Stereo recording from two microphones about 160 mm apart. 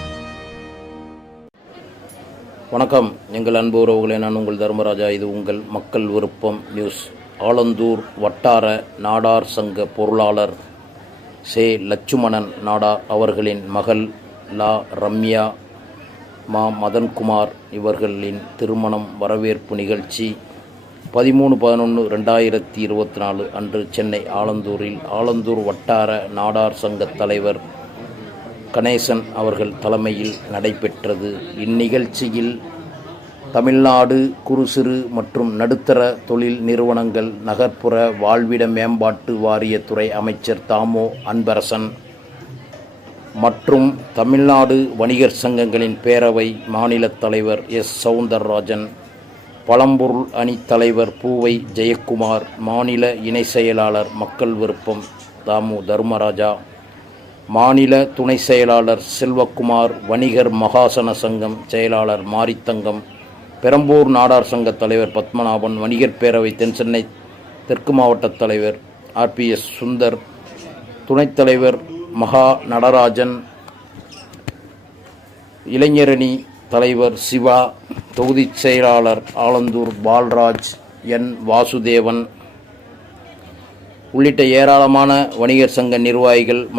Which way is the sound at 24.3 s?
40° right (ahead or behind).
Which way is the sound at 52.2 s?
40° right (ahead or behind).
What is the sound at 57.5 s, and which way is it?
Speech, 30° right (ahead or behind).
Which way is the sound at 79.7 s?
20° right (ahead or behind).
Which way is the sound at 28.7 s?
35° right (ahead or behind).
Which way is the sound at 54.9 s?
40° right (ahead or behind).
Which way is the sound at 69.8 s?
25° right (ahead or behind).